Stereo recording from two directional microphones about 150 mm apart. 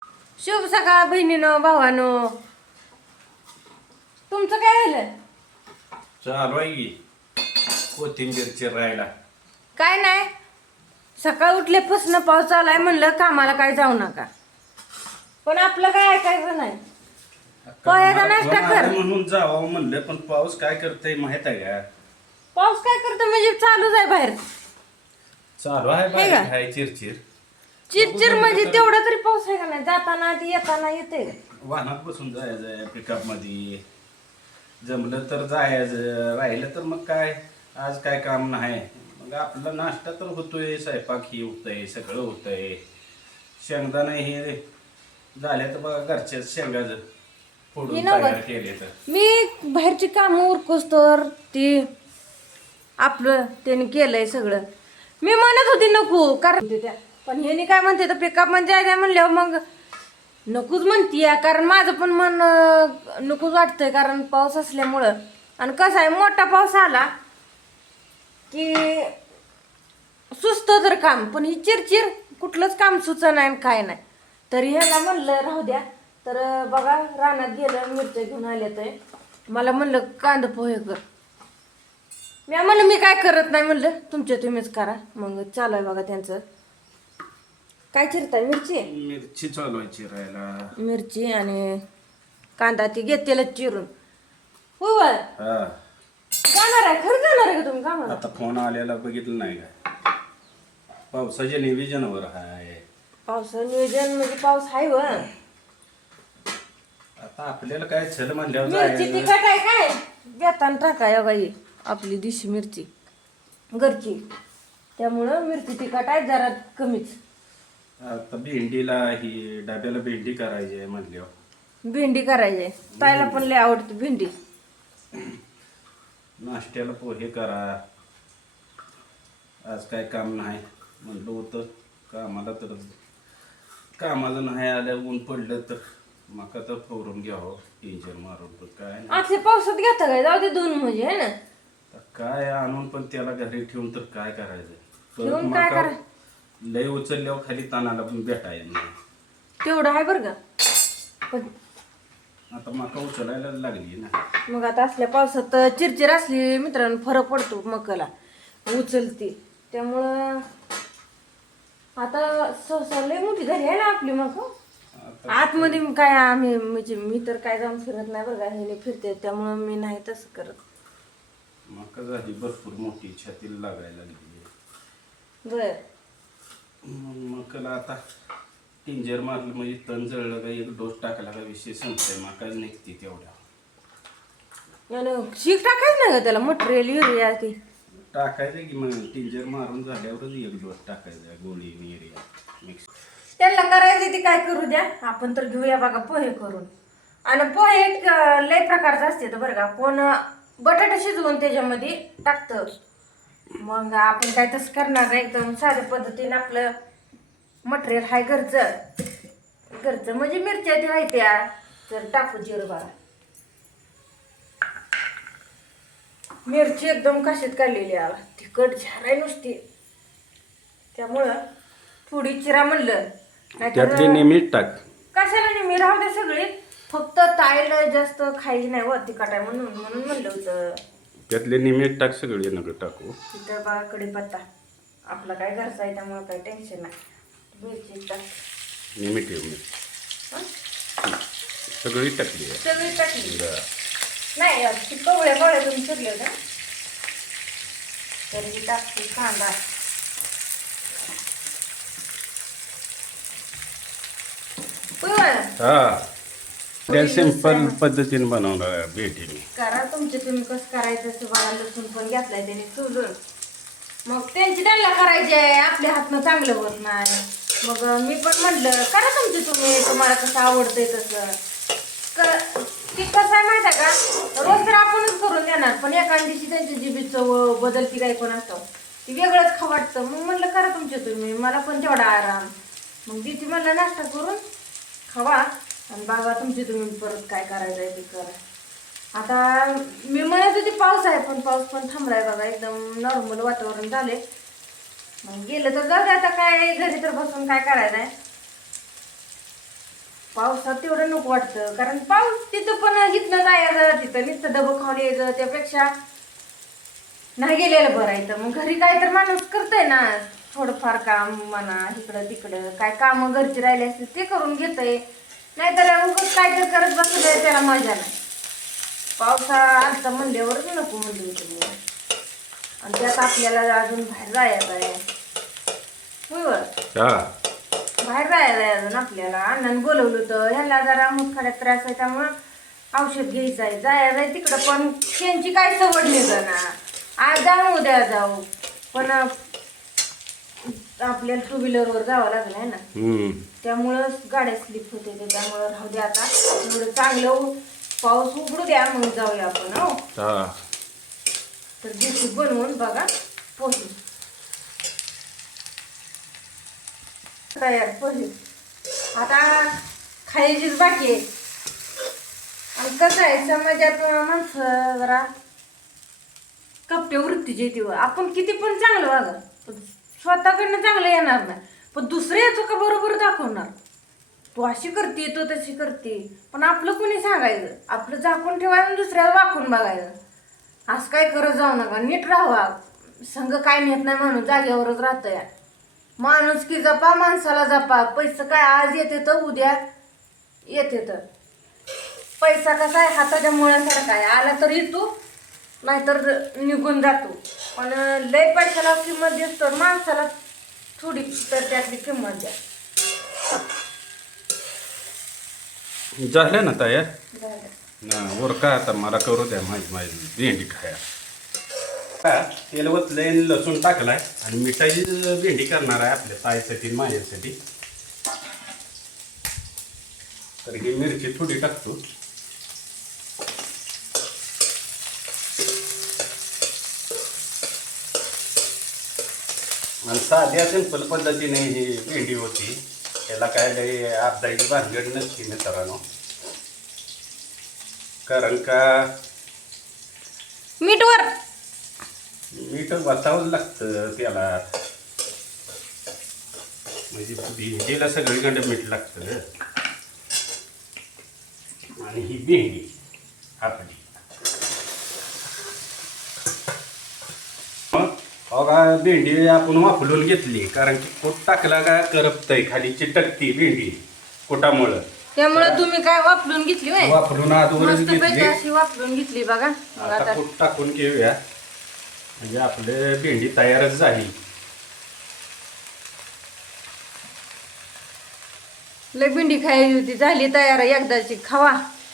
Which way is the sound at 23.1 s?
Centre (ahead or behind).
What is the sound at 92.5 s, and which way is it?
A woman's voice, centre (ahead or behind).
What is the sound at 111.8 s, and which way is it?
A woman's voice, 5° right (ahead or behind).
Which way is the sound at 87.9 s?
35° right (ahead or behind).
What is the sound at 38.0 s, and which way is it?
Speech, 20° left (ahead or behind).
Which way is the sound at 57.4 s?
5° left (ahead or behind).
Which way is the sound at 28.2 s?
5° right (ahead or behind).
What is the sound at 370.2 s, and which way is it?
A woman's voice, 5° left (ahead or behind).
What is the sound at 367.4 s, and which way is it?
A woman's voice, 10° left (ahead or behind).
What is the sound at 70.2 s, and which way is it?
A woman's voice, 5° right (ahead or behind).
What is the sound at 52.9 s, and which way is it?
A man's voice, 10° right (ahead or behind).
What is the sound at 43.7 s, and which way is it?
Speech, 20° left (ahead or behind).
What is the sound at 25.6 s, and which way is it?
Speech, 50° left (ahead or behind).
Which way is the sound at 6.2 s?
15° left (ahead or behind).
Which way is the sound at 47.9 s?
15° right (ahead or behind).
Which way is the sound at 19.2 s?
20° left (ahead or behind).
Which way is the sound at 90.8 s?
40° right (ahead or behind).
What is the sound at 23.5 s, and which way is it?
A woman's voice, 15° right (ahead or behind).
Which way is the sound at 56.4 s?
25° right (ahead or behind).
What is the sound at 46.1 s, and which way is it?
Speech, 15° left (ahead or behind).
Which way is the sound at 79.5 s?
5° right (ahead or behind).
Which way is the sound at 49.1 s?
25° right (ahead or behind).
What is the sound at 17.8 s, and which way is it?
A woman's voice, 10° right (ahead or behind).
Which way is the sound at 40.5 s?
20° left (ahead or behind).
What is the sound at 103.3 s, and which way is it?
A woman's voice, 5° right (ahead or behind).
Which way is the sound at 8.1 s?
20° left (ahead or behind).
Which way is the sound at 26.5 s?
85° left.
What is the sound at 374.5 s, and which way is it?
A woman's voice, 5° left (ahead or behind).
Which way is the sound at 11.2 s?
10° right (ahead or behind).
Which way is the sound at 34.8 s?
20° left (ahead or behind).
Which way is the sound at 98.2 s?
15° left (ahead or behind).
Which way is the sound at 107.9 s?
15° left (ahead or behind).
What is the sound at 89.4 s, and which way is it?
A woman's voice, 5° left (ahead or behind).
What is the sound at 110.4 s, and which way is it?
A woman's voice, 15° right (ahead or behind).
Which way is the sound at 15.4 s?
Centre (ahead or behind).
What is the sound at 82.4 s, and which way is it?
A woman's voice, centre (ahead or behind).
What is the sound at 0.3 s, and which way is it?
A man's voice, 5° right (ahead or behind).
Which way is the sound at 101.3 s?
15° left (ahead or behind).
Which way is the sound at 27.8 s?
5° left (ahead or behind).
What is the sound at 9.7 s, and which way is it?
A woman's voice, 5° right (ahead or behind).